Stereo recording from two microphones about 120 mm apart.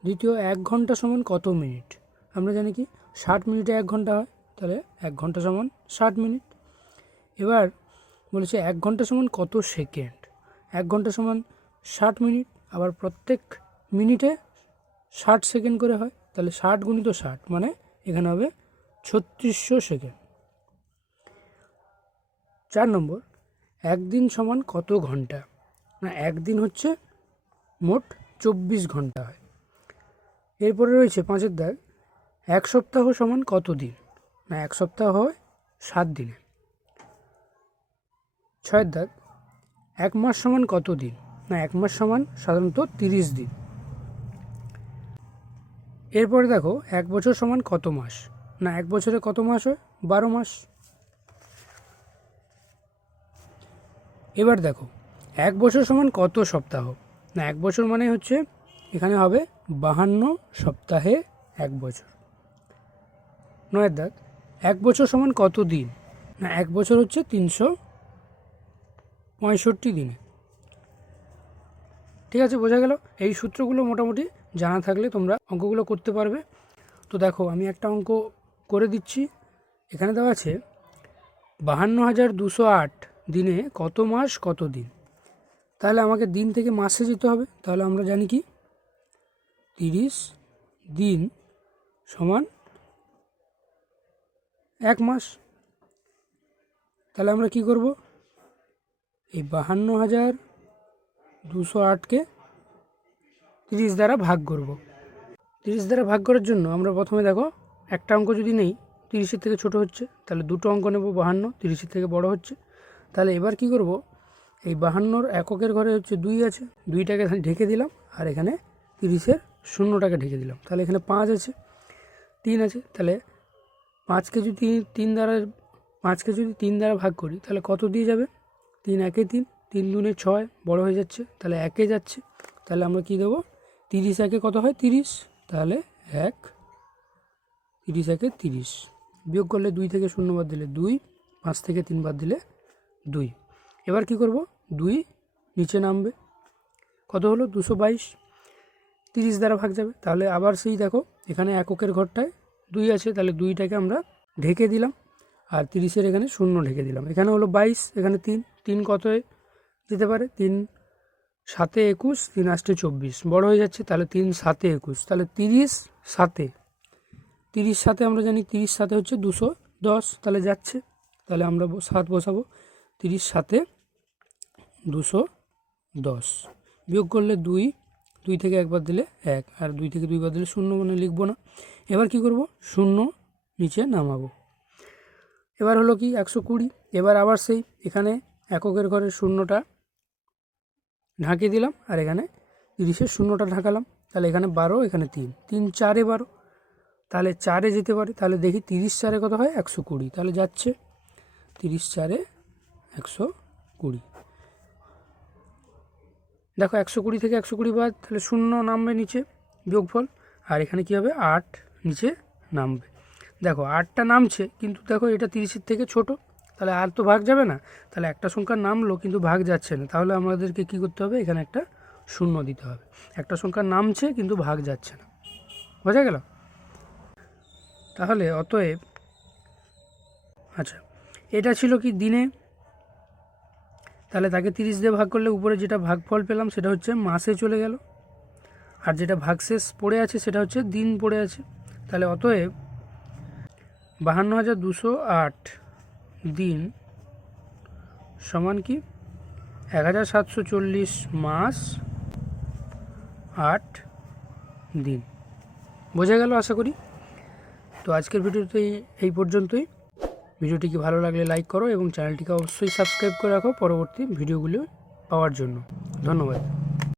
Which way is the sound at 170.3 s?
20° right (ahead or behind).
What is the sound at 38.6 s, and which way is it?
A woman's voice, 35° right (ahead or behind).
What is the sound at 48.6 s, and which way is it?
Speech, 15° right (ahead or behind).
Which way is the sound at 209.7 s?
5° left (ahead or behind).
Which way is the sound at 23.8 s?
40° right (ahead or behind).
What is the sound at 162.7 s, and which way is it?
Speech, 5° right (ahead or behind).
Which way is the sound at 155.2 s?
45° right (ahead or behind).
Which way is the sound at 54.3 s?
40° right (ahead or behind).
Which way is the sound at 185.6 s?
35° right (ahead or behind).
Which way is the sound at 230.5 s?
15° right (ahead or behind).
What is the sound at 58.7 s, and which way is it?
Speech, 35° right (ahead or behind).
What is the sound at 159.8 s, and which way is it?
Speech, 25° right (ahead or behind).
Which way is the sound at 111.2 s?
10° left (ahead or behind).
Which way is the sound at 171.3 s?
55° right (ahead or behind).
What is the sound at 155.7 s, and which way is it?
Speech, 50° right (ahead or behind).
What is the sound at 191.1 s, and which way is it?
Speech, 5° left (ahead or behind).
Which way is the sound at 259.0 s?
15° left (ahead or behind).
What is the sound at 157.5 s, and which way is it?
Speech, 15° right (ahead or behind).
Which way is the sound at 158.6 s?
Centre (ahead or behind).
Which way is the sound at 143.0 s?
15° right (ahead or behind).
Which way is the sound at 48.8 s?
35° right (ahead or behind).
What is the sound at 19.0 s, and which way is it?
Speech, 70° right (ahead or behind).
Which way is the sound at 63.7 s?
15° right (ahead or behind).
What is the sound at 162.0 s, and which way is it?
Speech, 20° right (ahead or behind).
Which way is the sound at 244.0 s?
Centre (ahead or behind).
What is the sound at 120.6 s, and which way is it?
A woman's voice, 25° right (ahead or behind).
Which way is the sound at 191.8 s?
20° right (ahead or behind).